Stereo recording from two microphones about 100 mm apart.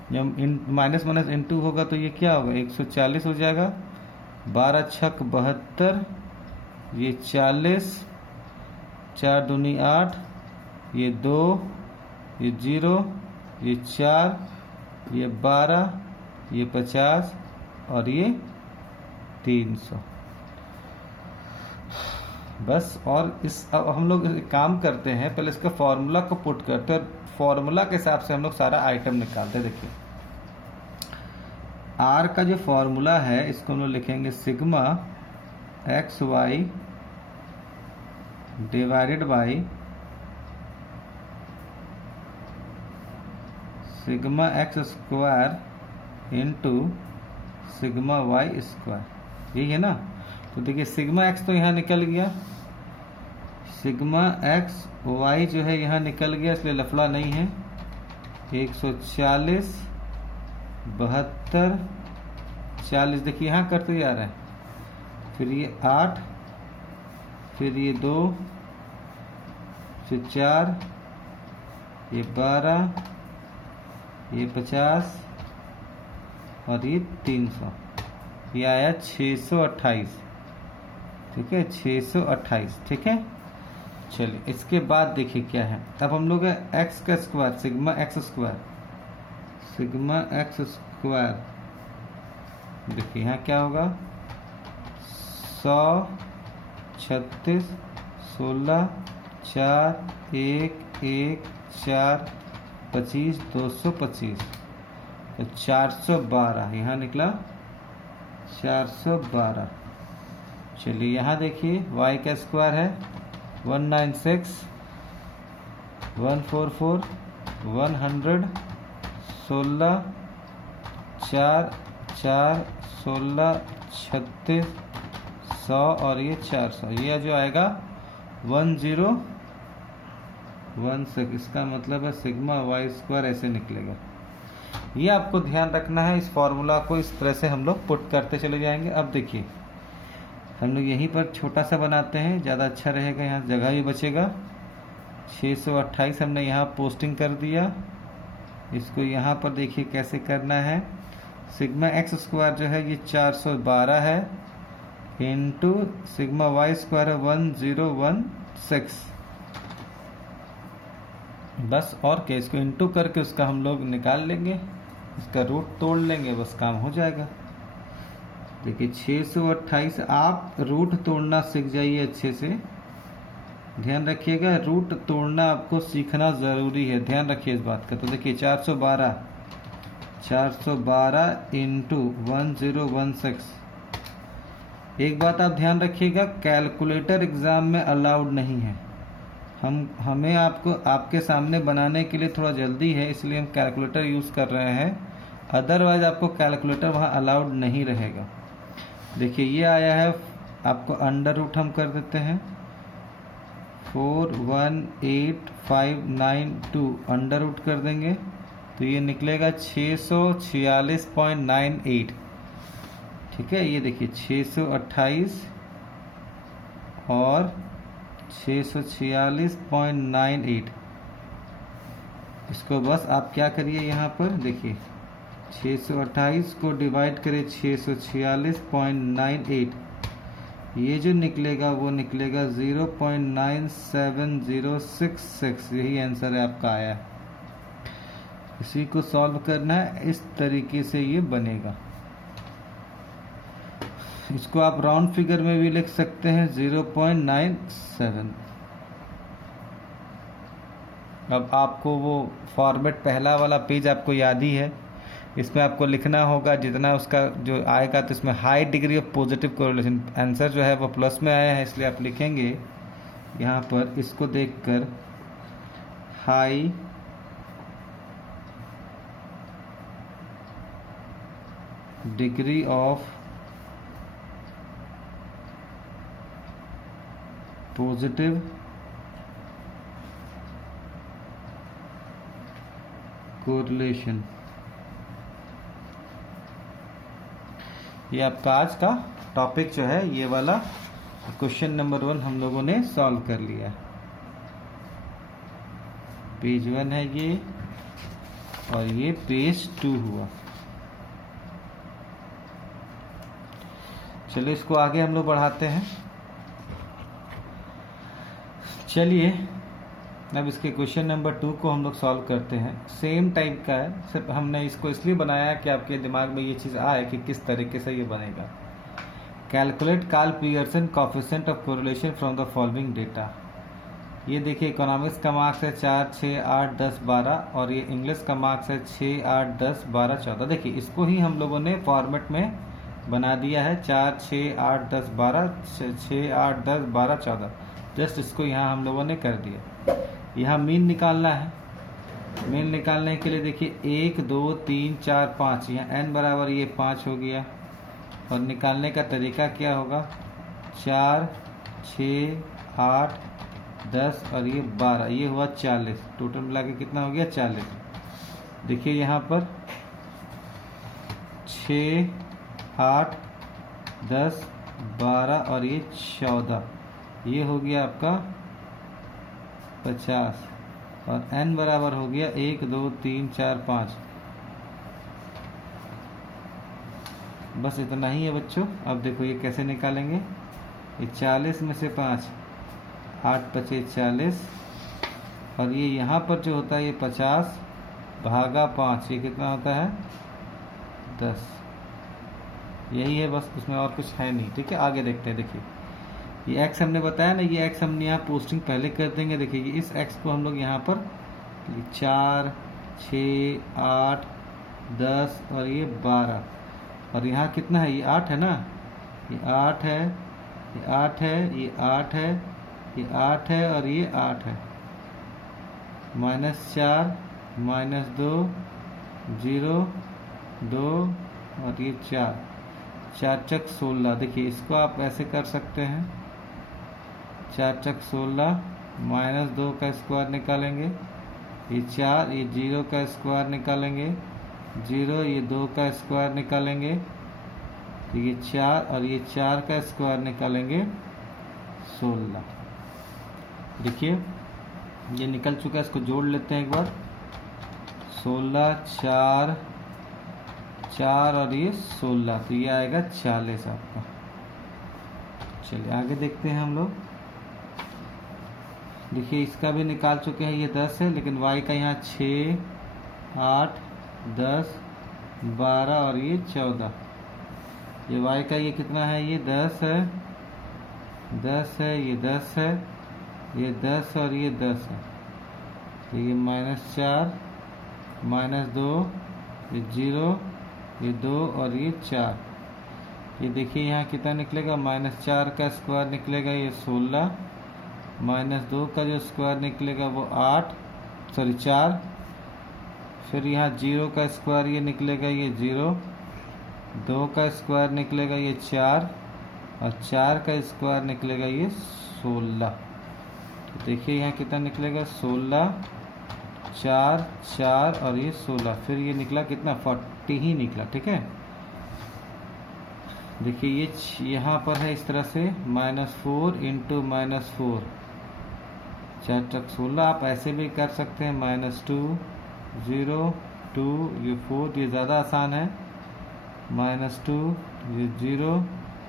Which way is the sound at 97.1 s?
90° left.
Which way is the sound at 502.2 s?
45° left (ahead or behind).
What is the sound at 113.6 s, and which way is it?
Speech, 70° left (ahead or behind).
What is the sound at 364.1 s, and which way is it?
Speech, 75° left (ahead or behind).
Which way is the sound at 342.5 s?
90° left.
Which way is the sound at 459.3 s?
75° left (ahead or behind).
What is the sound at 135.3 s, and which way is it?
A man's voice, 45° left (ahead or behind).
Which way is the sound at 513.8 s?
90° left.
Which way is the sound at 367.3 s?
90° left.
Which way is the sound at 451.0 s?
90° left.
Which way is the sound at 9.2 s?
90° left.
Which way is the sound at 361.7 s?
75° left (ahead or behind).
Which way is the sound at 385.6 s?
85° left.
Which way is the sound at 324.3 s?
70° left (ahead or behind).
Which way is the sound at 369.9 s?
90° left.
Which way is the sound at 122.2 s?
90° left.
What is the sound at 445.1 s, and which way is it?
Speech, 90° left.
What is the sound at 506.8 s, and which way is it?
Speech, 75° left (ahead or behind).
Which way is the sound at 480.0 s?
90° left.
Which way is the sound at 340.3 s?
85° left.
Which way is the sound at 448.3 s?
80° left.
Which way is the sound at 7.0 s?
90° left.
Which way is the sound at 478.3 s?
90° left.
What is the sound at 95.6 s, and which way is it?
Speech, 90° left.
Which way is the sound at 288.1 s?
90° left.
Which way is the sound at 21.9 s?
55° left (ahead or behind).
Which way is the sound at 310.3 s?
75° left (ahead or behind).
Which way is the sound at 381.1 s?
90° left.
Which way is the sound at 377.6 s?
65° left (ahead or behind).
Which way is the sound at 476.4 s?
90° left.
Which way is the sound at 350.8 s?
70° left (ahead or behind).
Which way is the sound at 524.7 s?
90° left.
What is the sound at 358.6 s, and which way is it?
Speech, 70° left (ahead or behind).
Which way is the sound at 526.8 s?
90° left.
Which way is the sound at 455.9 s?
60° left (ahead or behind).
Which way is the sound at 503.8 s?
70° left (ahead or behind).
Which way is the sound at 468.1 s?
65° left (ahead or behind).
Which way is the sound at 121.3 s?
75° left (ahead or behind).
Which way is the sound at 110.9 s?
90° left.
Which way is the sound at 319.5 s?
70° left (ahead or behind).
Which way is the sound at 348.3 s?
80° left.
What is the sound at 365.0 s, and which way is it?
Speech, 85° left.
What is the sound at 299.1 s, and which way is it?
Speech, 90° left.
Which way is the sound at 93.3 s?
90° left.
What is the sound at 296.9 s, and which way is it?
Speech, 90° left.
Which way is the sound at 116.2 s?
65° left (ahead or behind).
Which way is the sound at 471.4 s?
90° left.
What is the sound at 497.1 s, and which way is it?
Speech, 70° left (ahead or behind).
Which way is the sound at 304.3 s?
45° left (ahead or behind).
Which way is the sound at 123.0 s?
70° left (ahead or behind).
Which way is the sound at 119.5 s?
70° left (ahead or behind).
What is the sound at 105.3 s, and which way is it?
Speech, 90° left.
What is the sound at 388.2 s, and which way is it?
Speech, 70° left (ahead or behind).